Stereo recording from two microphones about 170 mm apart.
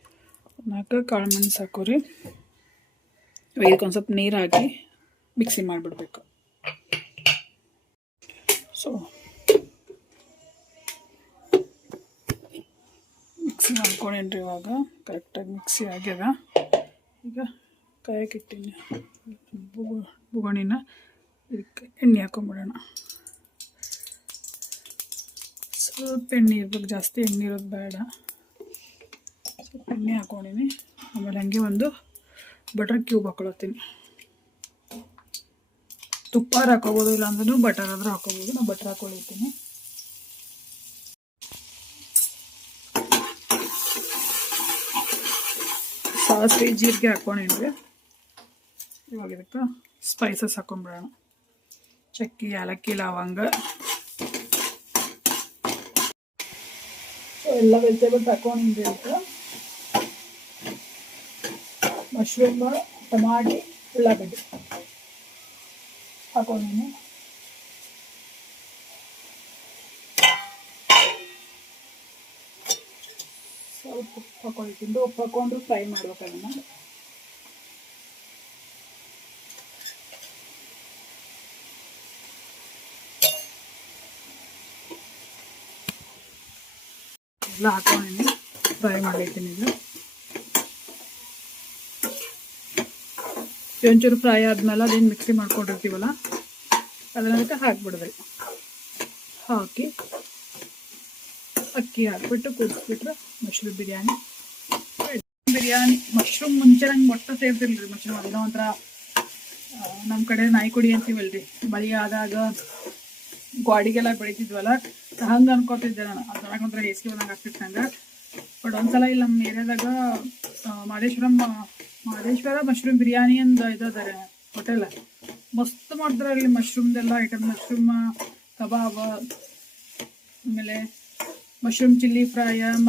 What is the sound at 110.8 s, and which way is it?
Speech, 10° left (ahead or behind).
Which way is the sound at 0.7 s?
15° left (ahead or behind).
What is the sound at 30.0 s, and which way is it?
Speech, 30° left (ahead or behind).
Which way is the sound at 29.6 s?
45° left (ahead or behind).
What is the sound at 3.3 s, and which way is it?
Speech, 20° left (ahead or behind).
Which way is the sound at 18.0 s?
50° left (ahead or behind).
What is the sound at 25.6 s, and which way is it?
Speech, 15° left (ahead or behind).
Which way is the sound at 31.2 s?
15° left (ahead or behind).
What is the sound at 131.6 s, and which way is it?
Speech, 15° left (ahead or behind).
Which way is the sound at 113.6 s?
5° left (ahead or behind).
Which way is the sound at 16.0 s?
10° left (ahead or behind).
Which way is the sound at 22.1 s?
15° left (ahead or behind).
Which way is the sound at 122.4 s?
10° left (ahead or behind).